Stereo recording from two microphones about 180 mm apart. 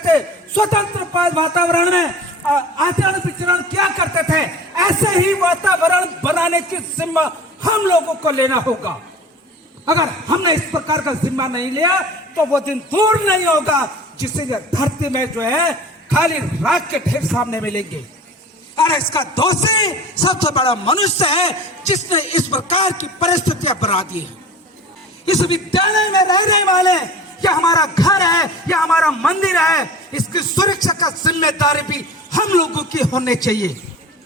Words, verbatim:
स्वतंत्र वातावरण में आचरण विचरण क्या करते थे, ऐसे ही वातावरण बनाने की जिम्मा हम लोगों को लेना होगा। अगर हमने इस प्रकार का जिम्मा नहीं लिया तो वो दिन दूर नहीं होगा जिससे धरती में जो है खाली राख के ढेर सामने मिलेंगे। और इसका दोषी सबसे बड़ा मनुष्य है जिसने इस प्रकार की परिस्थितियां बना दी है। इस विद्यालय में रहने वाले, या हमारा घर है या हमारा मंदिर है, इसकी सुरक्षा का जिम्मेदारी भी हम लोगों की होनी चाहिए।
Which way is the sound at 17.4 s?
15° left (ahead or behind).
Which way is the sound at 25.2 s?
35° left (ahead or behind).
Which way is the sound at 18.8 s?
25° left (ahead or behind).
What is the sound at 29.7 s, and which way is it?
A man's voice, 20° left (ahead or behind).